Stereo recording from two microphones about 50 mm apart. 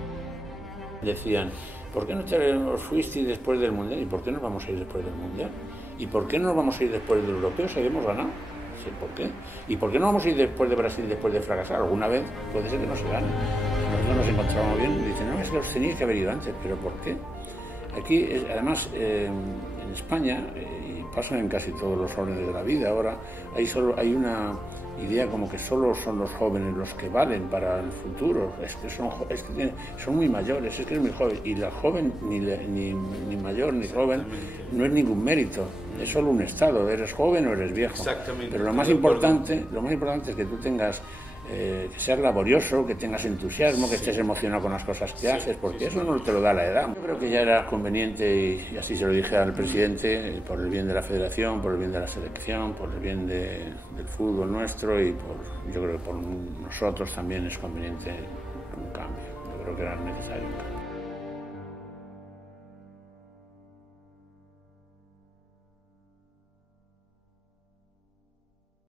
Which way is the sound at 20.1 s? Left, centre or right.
Right.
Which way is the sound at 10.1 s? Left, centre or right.
Right.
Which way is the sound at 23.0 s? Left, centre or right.
Right.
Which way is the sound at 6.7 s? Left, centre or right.
Right.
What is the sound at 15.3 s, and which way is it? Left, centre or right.
Speech, right.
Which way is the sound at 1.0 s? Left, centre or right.
Right.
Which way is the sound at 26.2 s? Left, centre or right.
Right.